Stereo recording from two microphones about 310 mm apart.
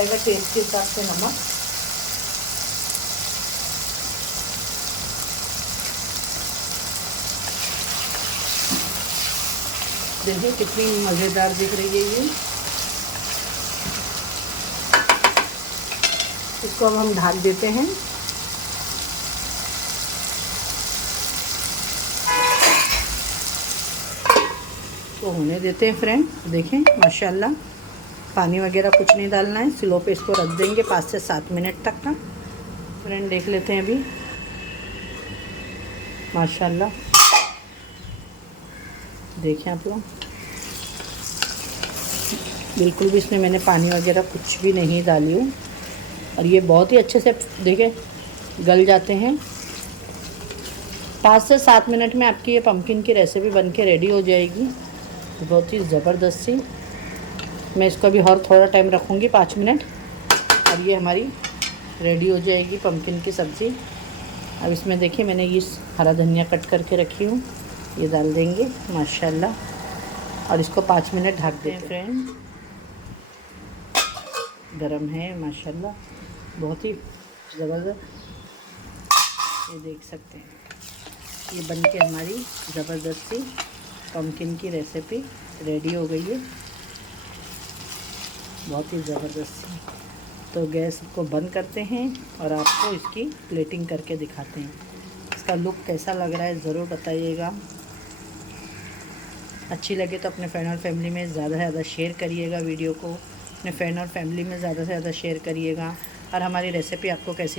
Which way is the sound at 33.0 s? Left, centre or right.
Centre.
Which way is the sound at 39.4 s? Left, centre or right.
Centre.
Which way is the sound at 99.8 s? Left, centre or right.
Centre.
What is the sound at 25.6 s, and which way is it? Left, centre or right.
Dishes, centre.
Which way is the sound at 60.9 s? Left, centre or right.
Centre.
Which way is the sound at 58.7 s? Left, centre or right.
Centre.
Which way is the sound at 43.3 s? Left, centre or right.
Centre.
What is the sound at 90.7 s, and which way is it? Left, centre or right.
Speech, centre.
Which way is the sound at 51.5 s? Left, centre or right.
Centre.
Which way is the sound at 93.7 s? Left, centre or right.
Centre.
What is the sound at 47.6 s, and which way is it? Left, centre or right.
A woman's voice, centre.